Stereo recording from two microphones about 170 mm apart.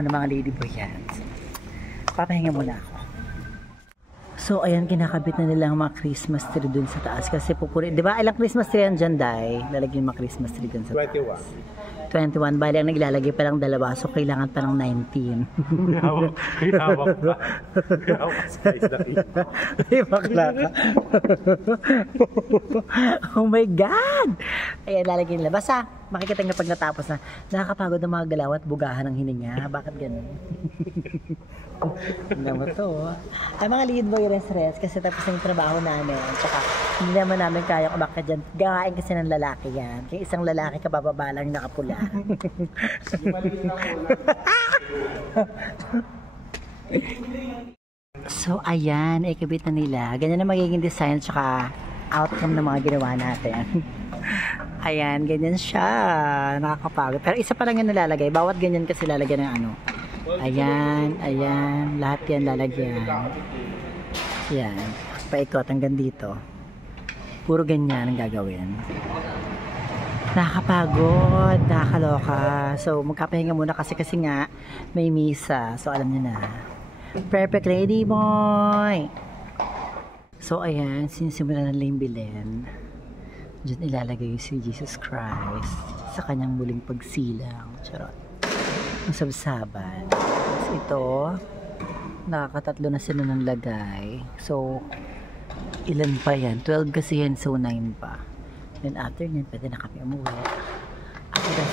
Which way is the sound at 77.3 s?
5° right (ahead or behind).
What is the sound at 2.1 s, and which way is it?
Speech, 15° left (ahead or behind).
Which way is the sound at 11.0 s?
25° left (ahead or behind).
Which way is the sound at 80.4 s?
10° left (ahead or behind).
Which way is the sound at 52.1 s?
10° left (ahead or behind).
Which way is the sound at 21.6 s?
15° left (ahead or behind).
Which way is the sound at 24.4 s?
Centre (ahead or behind).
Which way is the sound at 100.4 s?
5° right (ahead or behind).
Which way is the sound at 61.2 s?
Centre (ahead or behind).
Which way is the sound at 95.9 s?
5° right (ahead or behind).